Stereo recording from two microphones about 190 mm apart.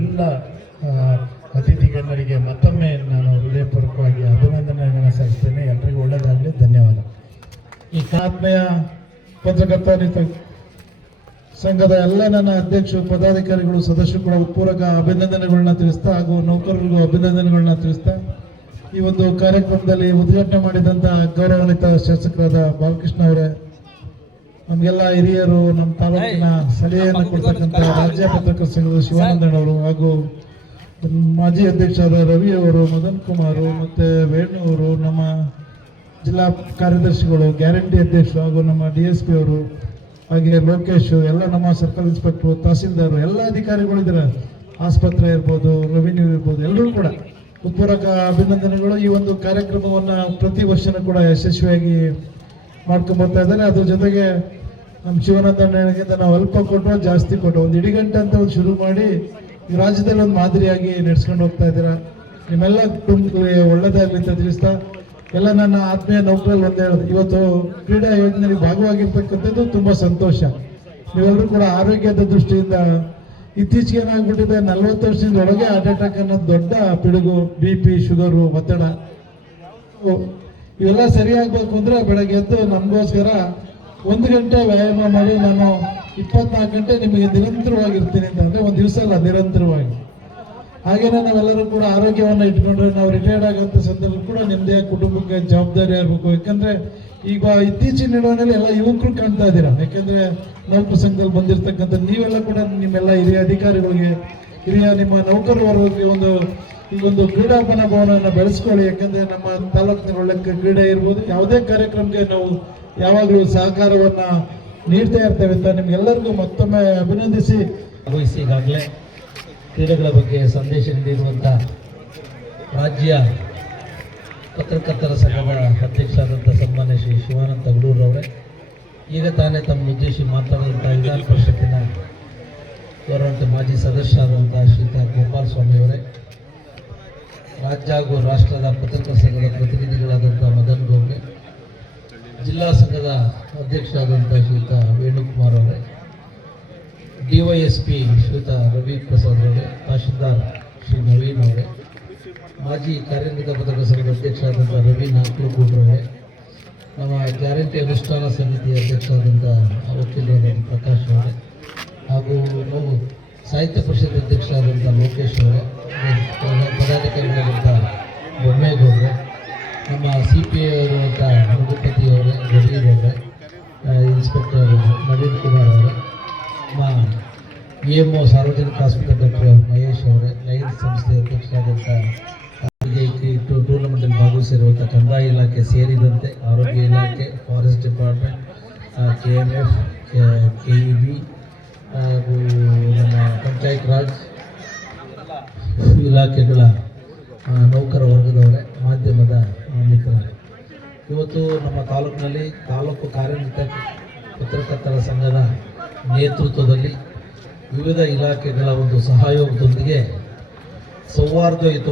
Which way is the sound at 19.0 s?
55° right (ahead or behind).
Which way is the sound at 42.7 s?
55° right (ahead or behind).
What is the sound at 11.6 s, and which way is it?
A man's voice, 55° right (ahead or behind).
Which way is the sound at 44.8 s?
55° right (ahead or behind).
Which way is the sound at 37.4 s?
50° right (ahead or behind).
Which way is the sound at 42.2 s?
70° right (ahead or behind).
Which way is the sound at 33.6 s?
55° right (ahead or behind).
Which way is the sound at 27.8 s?
25° right (ahead or behind).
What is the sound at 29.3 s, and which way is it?
A man's voice, 55° right (ahead or behind).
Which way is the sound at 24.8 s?
55° right (ahead or behind).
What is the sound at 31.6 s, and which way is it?
A man's voice, 55° right (ahead or behind).